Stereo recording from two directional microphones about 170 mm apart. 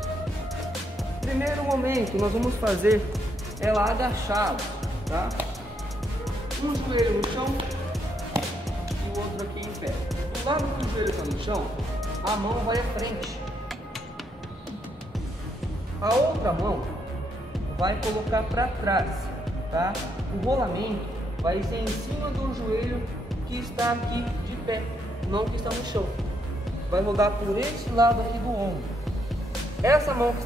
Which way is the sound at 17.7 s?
20° right (ahead or behind).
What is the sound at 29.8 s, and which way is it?
Speech, 20° right (ahead or behind).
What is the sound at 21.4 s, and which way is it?
Speech, 20° right (ahead or behind).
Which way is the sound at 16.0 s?
20° right (ahead or behind).